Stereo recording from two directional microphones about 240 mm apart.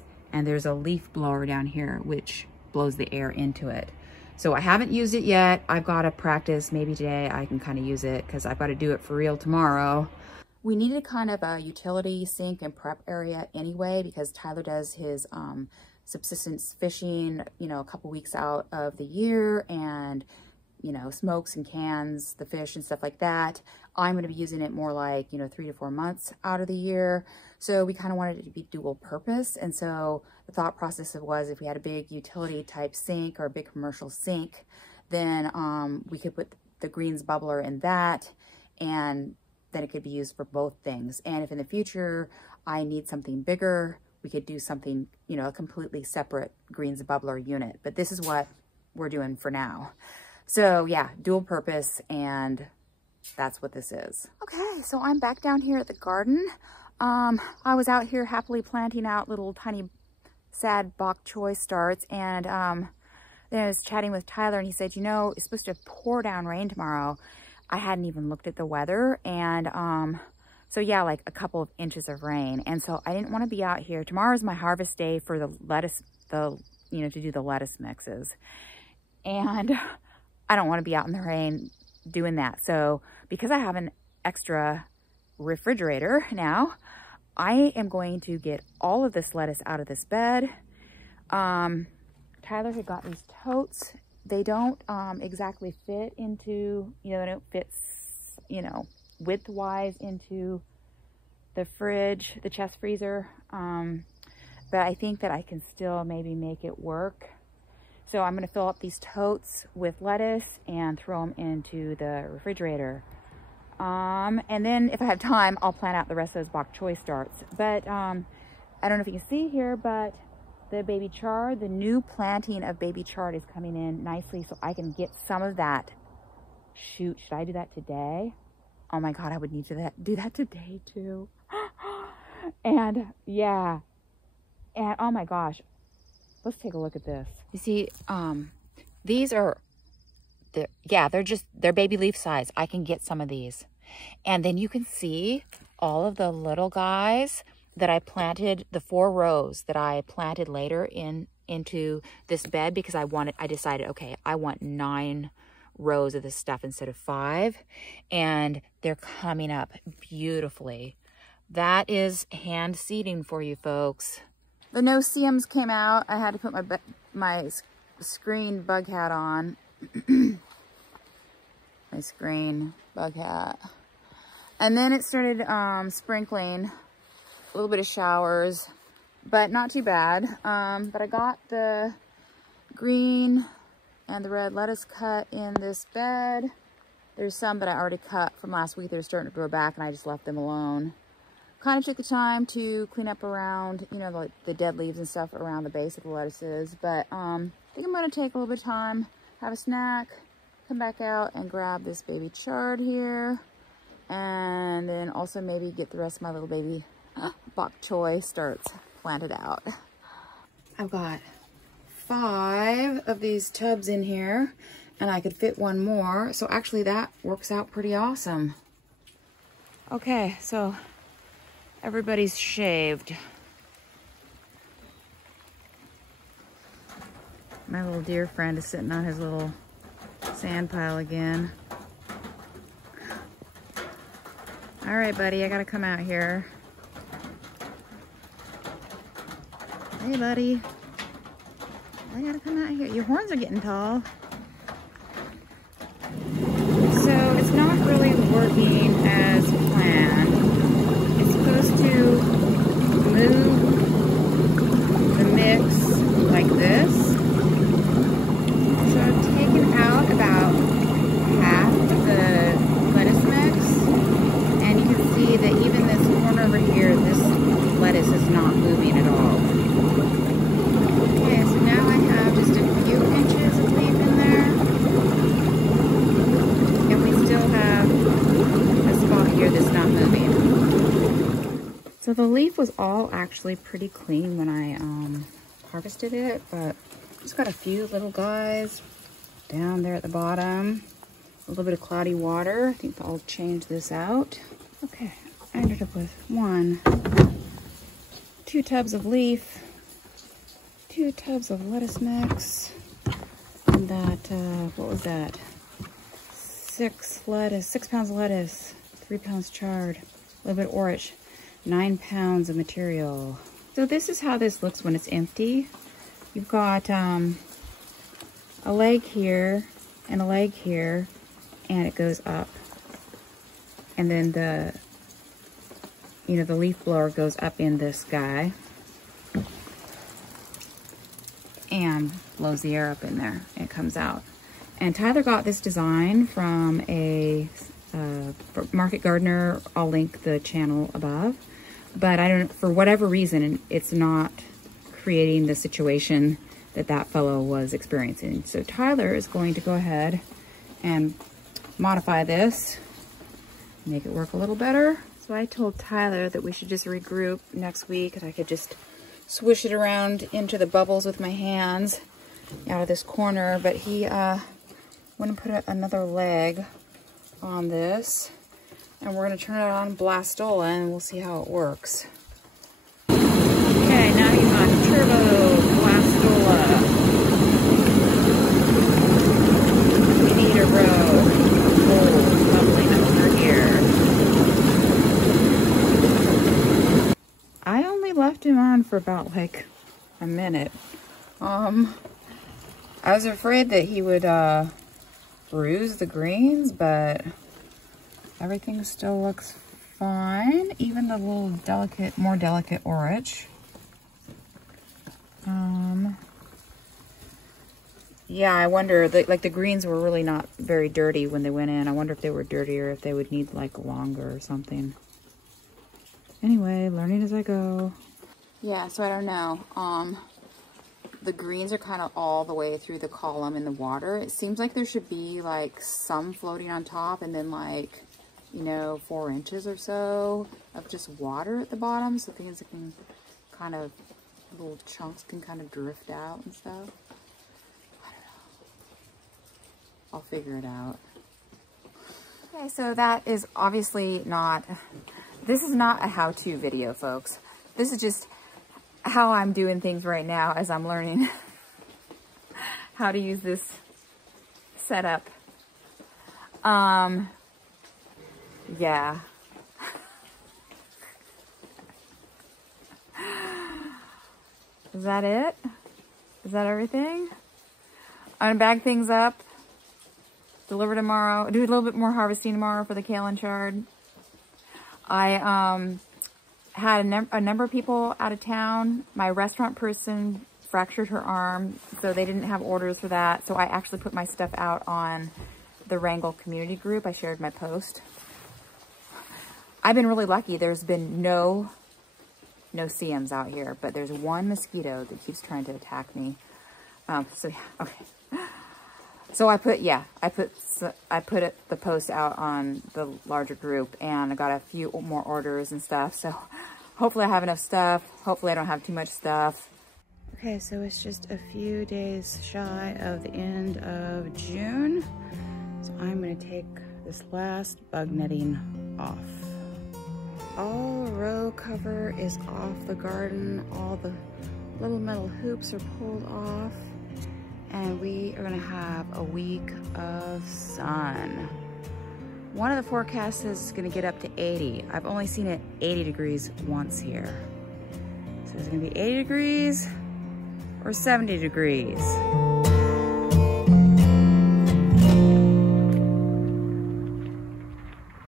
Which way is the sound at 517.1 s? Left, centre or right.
Centre.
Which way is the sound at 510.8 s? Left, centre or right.
Centre.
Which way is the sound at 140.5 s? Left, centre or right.
Centre.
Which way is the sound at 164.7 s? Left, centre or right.
Centre.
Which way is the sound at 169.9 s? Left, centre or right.
Centre.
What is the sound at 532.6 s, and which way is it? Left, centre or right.
A woman's voice, centre.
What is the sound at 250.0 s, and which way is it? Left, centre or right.
Boat, centre.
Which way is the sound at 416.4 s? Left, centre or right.
Centre.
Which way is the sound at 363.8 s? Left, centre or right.
Centre.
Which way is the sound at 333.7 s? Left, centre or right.
Centre.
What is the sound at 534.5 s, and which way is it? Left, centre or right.
Speech, centre.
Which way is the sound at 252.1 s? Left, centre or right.
Centre.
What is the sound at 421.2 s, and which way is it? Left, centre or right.
Speech, centre.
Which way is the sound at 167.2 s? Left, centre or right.
Centre.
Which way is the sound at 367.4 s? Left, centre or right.
Centre.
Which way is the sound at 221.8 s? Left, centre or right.
Centre.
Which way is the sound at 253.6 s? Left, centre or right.
Centre.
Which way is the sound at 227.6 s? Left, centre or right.
Centre.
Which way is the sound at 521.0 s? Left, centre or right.
Centre.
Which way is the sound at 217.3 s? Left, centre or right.
Centre.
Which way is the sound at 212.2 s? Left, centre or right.
Centre.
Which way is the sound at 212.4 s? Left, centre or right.
Centre.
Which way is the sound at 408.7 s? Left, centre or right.
Centre.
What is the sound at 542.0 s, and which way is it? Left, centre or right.
Music, centre.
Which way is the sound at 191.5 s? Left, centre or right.
Centre.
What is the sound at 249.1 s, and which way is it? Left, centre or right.
Vehicle, centre.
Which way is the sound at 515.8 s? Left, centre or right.
Centre.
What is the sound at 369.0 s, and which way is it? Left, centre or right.
Speech, centre.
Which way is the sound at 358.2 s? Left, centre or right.
Centre.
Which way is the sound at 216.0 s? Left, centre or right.
Centre.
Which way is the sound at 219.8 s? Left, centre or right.
Centre.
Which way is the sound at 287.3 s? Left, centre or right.
Centre.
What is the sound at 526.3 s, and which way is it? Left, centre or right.
Speech, centre.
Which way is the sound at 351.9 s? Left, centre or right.
Centre.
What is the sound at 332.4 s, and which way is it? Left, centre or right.
Speech, centre.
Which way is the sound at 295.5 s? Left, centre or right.
Centre.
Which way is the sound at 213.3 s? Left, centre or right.
Centre.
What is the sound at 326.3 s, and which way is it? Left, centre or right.
Speech, centre.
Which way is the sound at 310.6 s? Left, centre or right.
Centre.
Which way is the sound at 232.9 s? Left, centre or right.
Centre.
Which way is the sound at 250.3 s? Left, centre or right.
Centre.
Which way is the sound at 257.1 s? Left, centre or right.
Centre.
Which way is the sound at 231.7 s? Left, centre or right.
Centre.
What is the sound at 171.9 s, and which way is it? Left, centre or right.
A woman's voice, centre.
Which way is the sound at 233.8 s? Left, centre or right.
Centre.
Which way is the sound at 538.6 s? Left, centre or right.
Centre.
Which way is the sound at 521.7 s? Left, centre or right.
Centre.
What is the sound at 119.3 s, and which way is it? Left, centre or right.
Speech, centre.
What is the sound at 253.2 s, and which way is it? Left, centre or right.
Speech, centre.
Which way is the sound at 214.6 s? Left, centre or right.
Centre.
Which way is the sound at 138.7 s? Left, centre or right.
Centre.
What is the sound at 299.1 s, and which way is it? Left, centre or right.
Speech, centre.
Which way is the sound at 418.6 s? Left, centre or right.
Centre.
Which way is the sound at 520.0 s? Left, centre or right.
Centre.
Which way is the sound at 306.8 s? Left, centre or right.
Centre.